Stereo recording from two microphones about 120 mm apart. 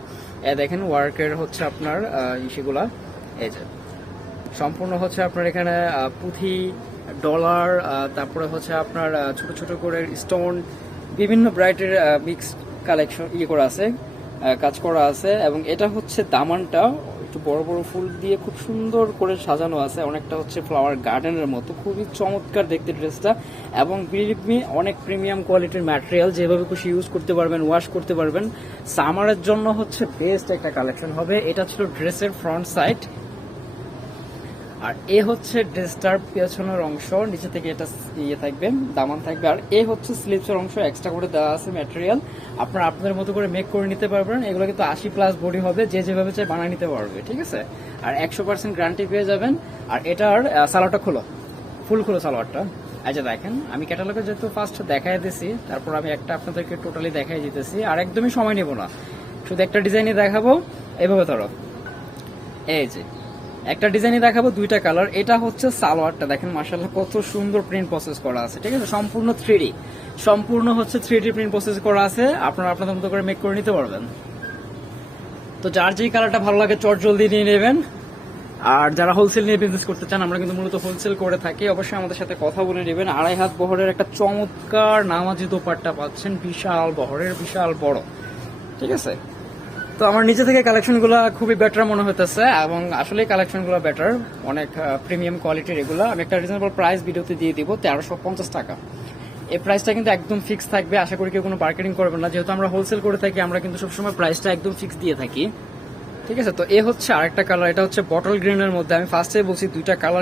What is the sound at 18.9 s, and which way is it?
Speech, centre (ahead or behind).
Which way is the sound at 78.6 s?
20° left (ahead or behind).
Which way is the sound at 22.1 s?
5° left (ahead or behind).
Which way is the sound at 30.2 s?
25° left (ahead or behind).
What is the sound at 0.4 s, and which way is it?
Speech, centre (ahead or behind).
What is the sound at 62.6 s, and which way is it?
A man's voice, centre (ahead or behind).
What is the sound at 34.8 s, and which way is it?
Speech, 5° left (ahead or behind).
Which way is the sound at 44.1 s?
Centre (ahead or behind).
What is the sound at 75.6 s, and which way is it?
Speech, centre (ahead or behind).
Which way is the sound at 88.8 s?
Centre (ahead or behind).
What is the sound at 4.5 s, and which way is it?
Speech, 5° left (ahead or behind).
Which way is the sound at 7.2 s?
Centre (ahead or behind).